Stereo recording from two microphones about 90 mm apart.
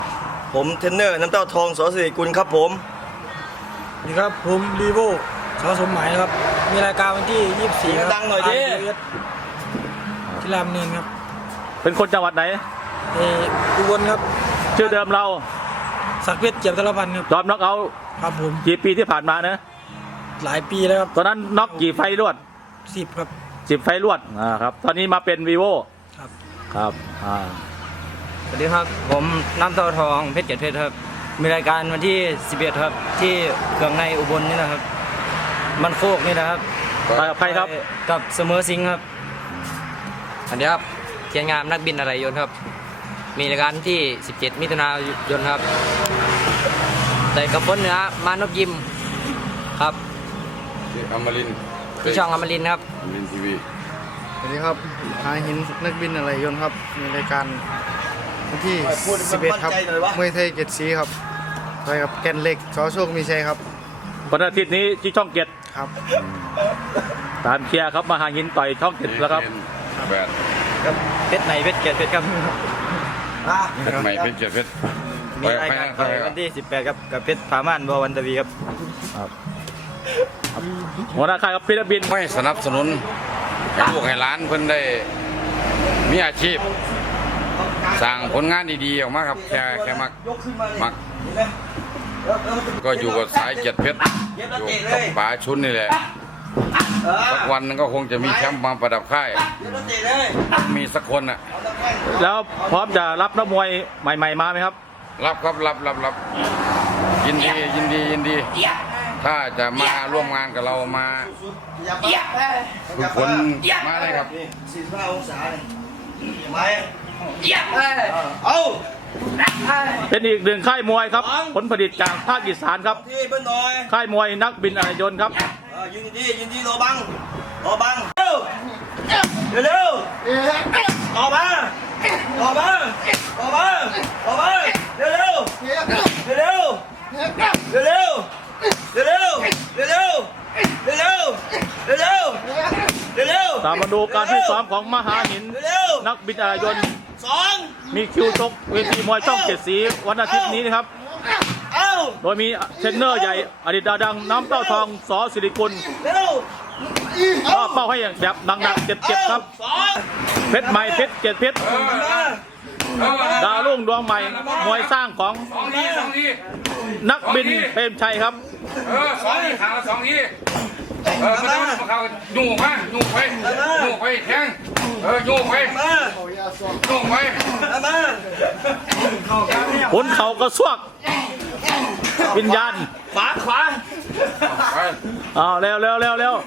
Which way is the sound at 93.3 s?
5° left (ahead or behind).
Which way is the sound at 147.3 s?
Centre (ahead or behind).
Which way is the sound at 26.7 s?
10° right (ahead or behind).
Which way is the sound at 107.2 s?
10° left (ahead or behind).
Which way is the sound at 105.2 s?
10° left (ahead or behind).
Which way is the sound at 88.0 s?
10° left (ahead or behind).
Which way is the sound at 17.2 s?
20° right (ahead or behind).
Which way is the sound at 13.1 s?
Centre (ahead or behind).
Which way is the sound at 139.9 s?
5° right (ahead or behind).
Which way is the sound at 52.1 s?
Centre (ahead or behind).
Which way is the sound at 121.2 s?
25° right (ahead or behind).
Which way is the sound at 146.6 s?
Centre (ahead or behind).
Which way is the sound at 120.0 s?
5° right (ahead or behind).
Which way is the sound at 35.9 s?
35° left (ahead or behind).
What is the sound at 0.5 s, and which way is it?
Speech, centre (ahead or behind).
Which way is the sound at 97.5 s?
15° left (ahead or behind).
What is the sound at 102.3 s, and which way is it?
A man's voice, 50° right (ahead or behind).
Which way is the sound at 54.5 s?
5° left (ahead or behind).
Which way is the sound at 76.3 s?
Centre (ahead or behind).